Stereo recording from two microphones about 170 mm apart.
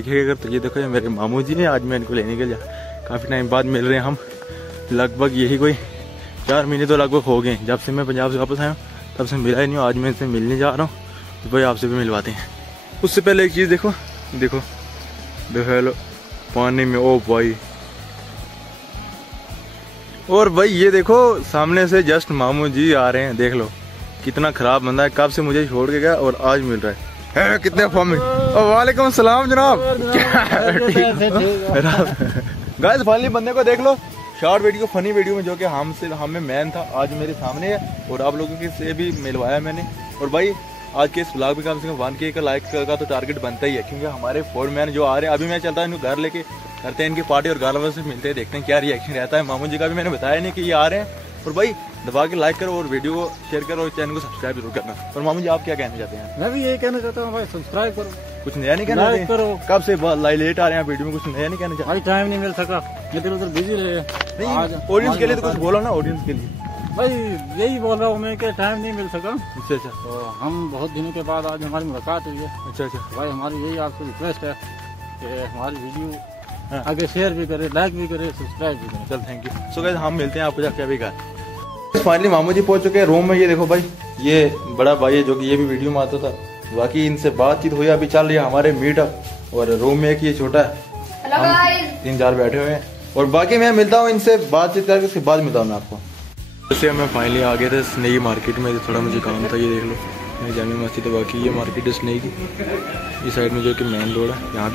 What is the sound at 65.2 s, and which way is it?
A man's voice, centre (ahead or behind).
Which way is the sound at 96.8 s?
5° left (ahead or behind).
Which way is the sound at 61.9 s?
15° right (ahead or behind).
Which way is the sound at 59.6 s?
10° left (ahead or behind).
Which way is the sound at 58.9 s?
20° right (ahead or behind).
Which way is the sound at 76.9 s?
20° right (ahead or behind).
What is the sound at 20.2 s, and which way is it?
A man's voice, centre (ahead or behind).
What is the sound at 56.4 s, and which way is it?
A man's voice, 15° right (ahead or behind).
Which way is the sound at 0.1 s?
Centre (ahead or behind).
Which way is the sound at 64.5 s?
20° right (ahead or behind).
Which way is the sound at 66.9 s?
20° right (ahead or behind).